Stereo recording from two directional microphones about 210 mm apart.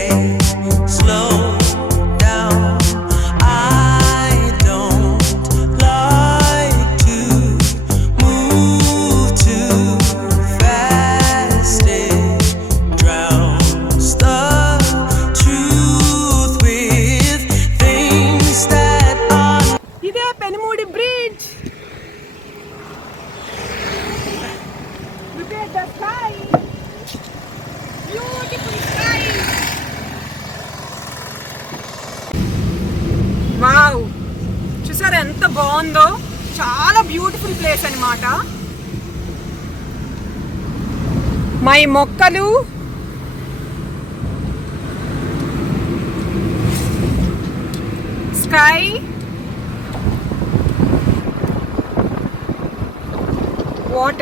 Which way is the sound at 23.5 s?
40° left (ahead or behind).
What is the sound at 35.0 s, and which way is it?
Vehicle, 5° right (ahead or behind).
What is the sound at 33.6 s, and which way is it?
Vehicle, 5° right (ahead or behind).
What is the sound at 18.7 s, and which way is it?
Music, centre (ahead or behind).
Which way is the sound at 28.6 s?
30° left (ahead or behind).